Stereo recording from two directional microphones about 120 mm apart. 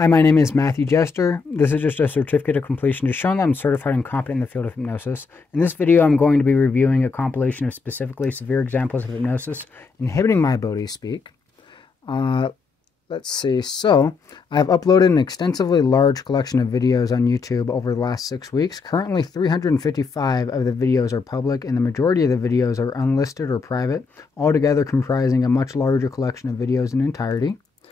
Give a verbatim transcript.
Hi, my name is Matthew Jester. This is just a certificate of completion just showing that I'm certified and competent in the field of hypnosis. In this video, I'm going to be reviewing a compilation of specifically severe examples of hypnosis inhibiting my ability to speak. Uh, let's see. So, I've uploaded an extensively large collection of videos on YouTube over the last six weeks. Currently, three hundred fifty-five of the videos are public, and the majority of the videos are unlisted or private, altogether comprising a much larger collection of videos in entirety.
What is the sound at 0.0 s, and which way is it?
Speech, 20° left (ahead or behind).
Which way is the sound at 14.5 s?
35° left (ahead or behind).